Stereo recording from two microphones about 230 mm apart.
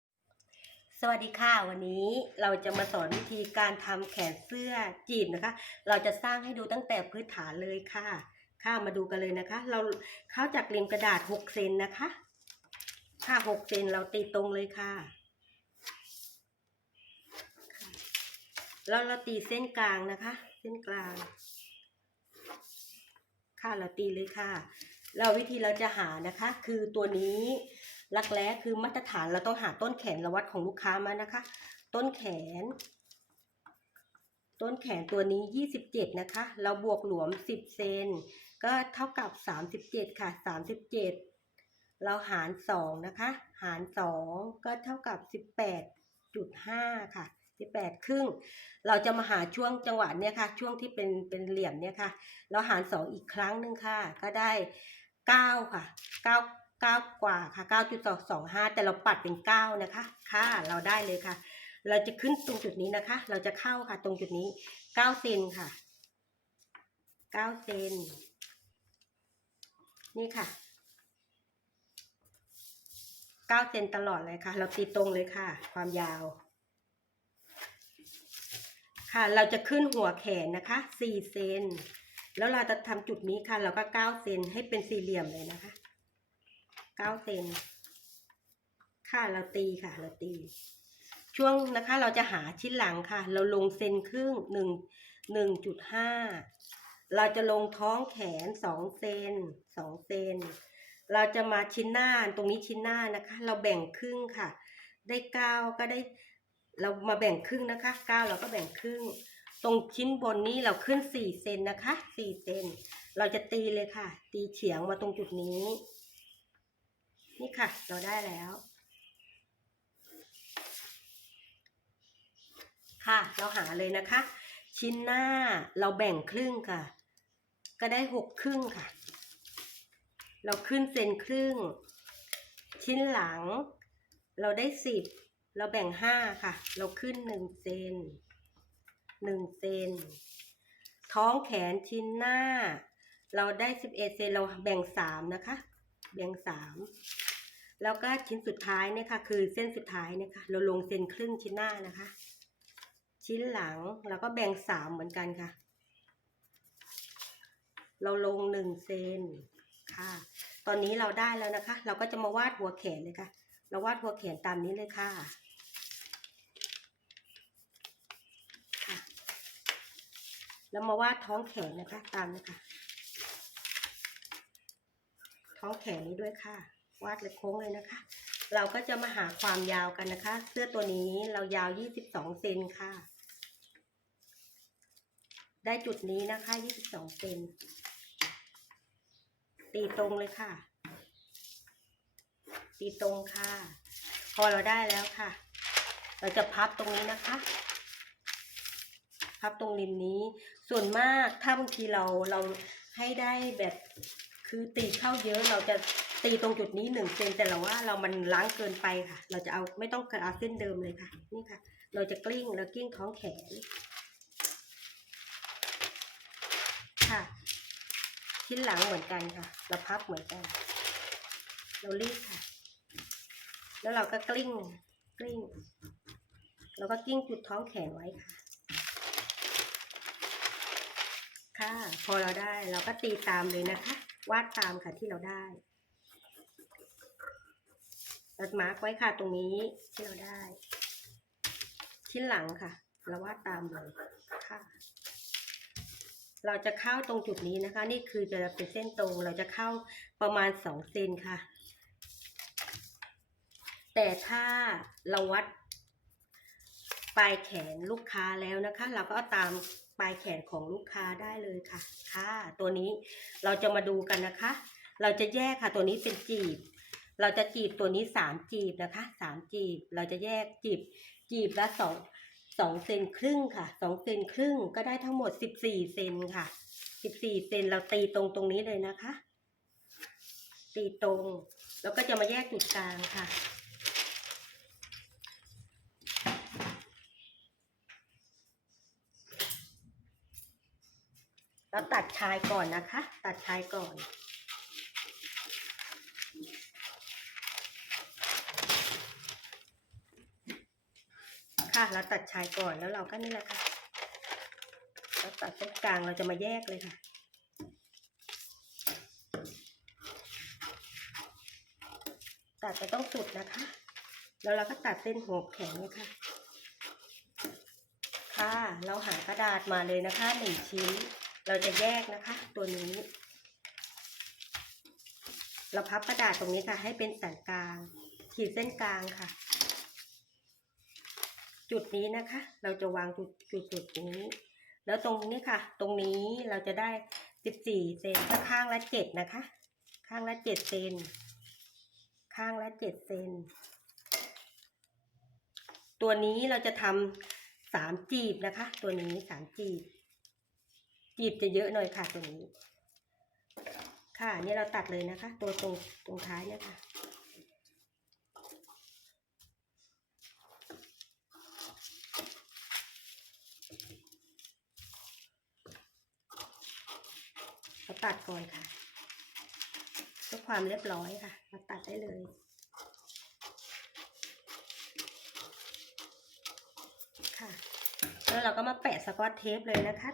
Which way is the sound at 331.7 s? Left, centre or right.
Centre.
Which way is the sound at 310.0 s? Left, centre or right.
Centre.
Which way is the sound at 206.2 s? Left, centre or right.
Centre.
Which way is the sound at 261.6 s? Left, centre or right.
Centre.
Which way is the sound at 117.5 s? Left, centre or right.
Centre.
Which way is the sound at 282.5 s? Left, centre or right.
Centre.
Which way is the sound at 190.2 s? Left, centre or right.
Centre.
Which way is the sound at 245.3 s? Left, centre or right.
Centre.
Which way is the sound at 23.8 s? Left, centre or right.
Centre.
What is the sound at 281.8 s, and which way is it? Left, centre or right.
A woman's voice, centre.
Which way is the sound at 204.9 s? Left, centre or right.
Left.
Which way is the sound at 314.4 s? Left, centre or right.
Centre.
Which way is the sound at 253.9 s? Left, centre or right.
Centre.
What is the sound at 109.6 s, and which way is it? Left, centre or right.
A woman's voice, centre.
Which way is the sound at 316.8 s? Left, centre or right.
Centre.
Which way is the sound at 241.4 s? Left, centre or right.
Centre.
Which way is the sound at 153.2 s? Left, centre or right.
Centre.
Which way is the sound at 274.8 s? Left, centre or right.
Centre.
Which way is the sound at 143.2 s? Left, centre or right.
Centre.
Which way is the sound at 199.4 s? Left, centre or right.
Centre.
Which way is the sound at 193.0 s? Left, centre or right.
Centre.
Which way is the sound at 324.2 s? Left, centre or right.
Left.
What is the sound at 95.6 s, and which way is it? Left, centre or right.
Speech, centre.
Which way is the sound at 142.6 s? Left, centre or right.
Centre.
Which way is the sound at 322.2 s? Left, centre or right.
Centre.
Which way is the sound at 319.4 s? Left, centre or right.
Centre.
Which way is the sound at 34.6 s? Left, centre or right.
Centre.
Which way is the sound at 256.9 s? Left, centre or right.
Centre.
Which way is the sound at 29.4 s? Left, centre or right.
Centre.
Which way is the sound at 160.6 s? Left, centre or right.
Centre.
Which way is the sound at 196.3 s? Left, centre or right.
Centre.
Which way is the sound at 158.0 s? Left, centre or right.
Centre.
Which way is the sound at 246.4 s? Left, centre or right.
Centre.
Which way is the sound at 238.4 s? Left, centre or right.
Centre.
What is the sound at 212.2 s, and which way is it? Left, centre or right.
Speech, centre.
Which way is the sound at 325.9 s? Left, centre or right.
Centre.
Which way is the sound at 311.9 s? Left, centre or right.
Centre.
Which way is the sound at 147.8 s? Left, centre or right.
Centre.